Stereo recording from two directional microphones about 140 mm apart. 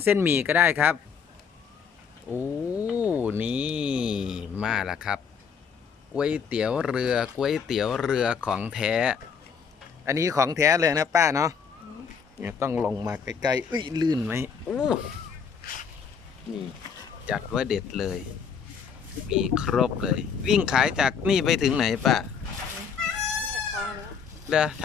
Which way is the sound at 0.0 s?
15° right (ahead or behind).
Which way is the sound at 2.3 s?
15° right (ahead or behind).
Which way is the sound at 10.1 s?
25° right (ahead or behind).